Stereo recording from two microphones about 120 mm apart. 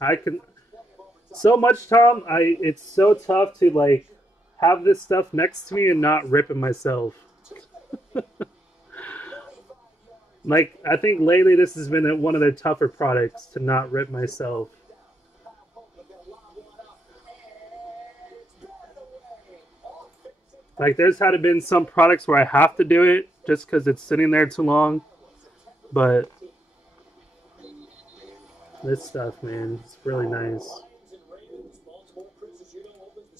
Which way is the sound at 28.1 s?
5° right (ahead or behind).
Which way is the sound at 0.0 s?
25° left (ahead or behind).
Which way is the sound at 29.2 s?
25° left (ahead or behind).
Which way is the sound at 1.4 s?
25° left (ahead or behind).